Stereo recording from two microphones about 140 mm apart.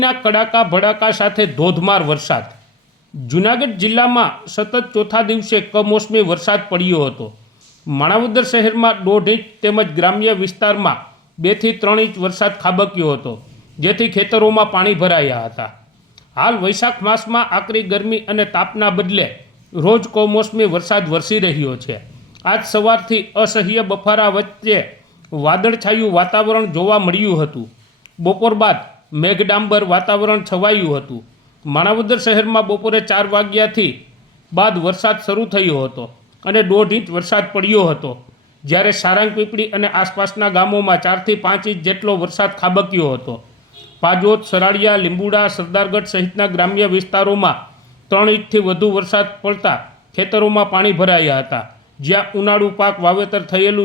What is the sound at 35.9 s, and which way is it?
A man's voice, 30° left (ahead or behind).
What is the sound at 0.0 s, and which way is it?
Speech, 30° left (ahead or behind).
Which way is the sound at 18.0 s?
30° left (ahead or behind).